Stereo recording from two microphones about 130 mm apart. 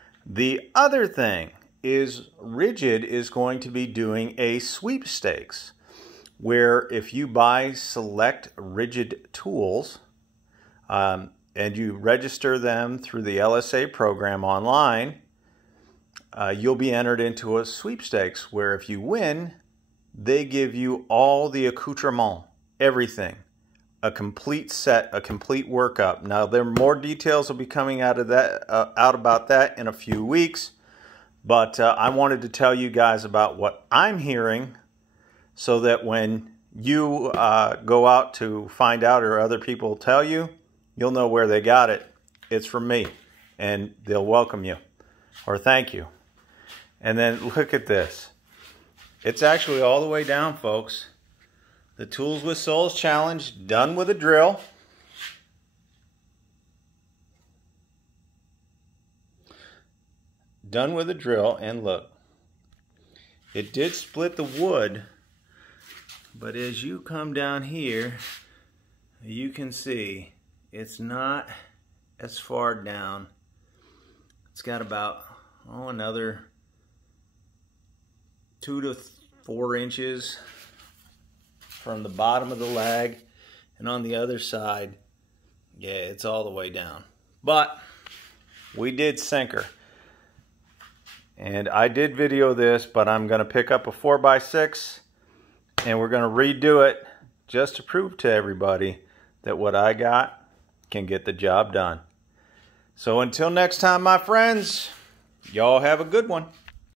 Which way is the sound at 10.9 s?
5° left (ahead or behind).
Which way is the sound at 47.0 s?
15° left (ahead or behind).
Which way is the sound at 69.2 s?
15° left (ahead or behind).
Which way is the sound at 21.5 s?
5° left (ahead or behind).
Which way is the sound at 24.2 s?
5° left (ahead or behind).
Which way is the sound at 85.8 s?
40° left (ahead or behind).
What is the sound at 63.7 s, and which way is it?
Speech, 5° left (ahead or behind).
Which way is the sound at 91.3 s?
10° left (ahead or behind).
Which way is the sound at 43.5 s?
5° left (ahead or behind).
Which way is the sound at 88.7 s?
5° right (ahead or behind).